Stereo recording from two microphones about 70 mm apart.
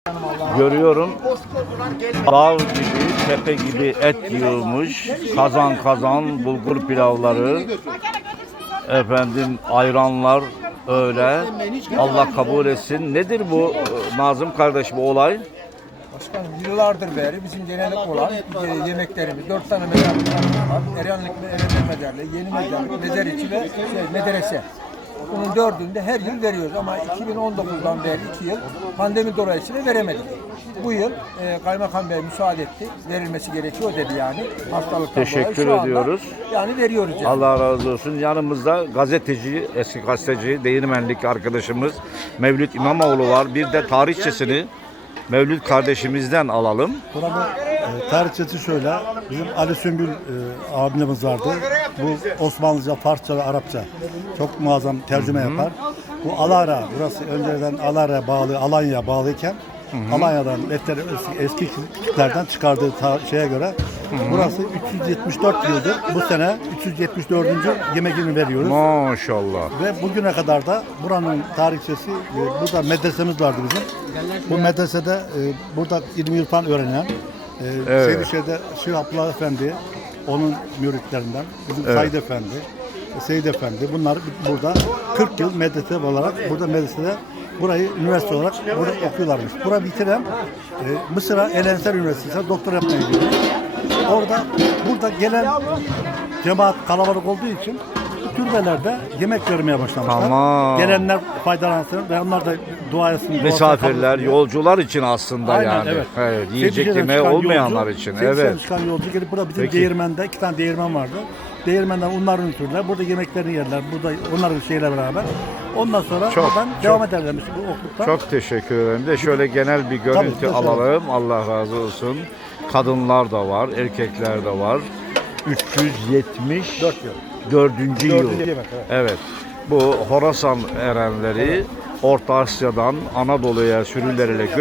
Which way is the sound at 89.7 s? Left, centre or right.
Left.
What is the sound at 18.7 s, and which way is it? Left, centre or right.
Speech, left.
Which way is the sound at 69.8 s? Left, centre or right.
Left.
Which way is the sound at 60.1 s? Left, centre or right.
Left.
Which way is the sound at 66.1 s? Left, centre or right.
Left.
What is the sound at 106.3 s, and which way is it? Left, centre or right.
A man's voice, left.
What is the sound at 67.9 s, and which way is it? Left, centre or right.
Speech, left.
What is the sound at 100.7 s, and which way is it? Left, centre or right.
A man's voice, left.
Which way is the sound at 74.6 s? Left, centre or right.
Left.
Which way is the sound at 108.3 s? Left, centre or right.
Left.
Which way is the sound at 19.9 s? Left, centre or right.
Centre.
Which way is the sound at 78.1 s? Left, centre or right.
Left.